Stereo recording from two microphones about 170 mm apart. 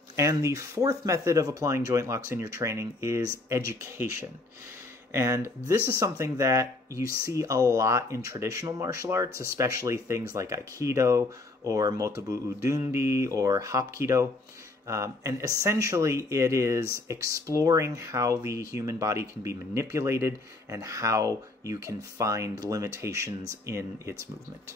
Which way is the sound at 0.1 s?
20° right (ahead or behind).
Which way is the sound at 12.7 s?
15° right (ahead or behind).